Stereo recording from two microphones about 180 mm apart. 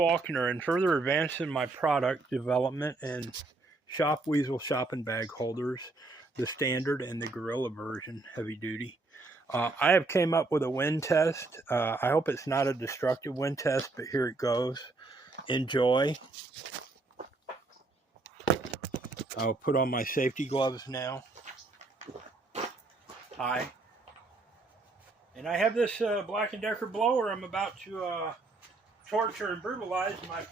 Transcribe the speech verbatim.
Faulkner, and further advancing my product development and Shop Weasel shopping bag holders, the standard and the Gorilla version, heavy duty. Uh, I have came up with a wind test. Uh, I hope it's not a destructive wind test, but here it goes. Enjoy. I'll put on my safety gloves now. Hi. And I have this uh, Black and Decker blower I'm about to uh, torture and brutalize my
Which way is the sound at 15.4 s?
25° left (ahead or behind).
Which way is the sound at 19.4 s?
50° left (ahead or behind).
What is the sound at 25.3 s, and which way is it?
Speech, centre (ahead or behind).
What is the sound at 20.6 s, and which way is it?
Speech, 20° left (ahead or behind).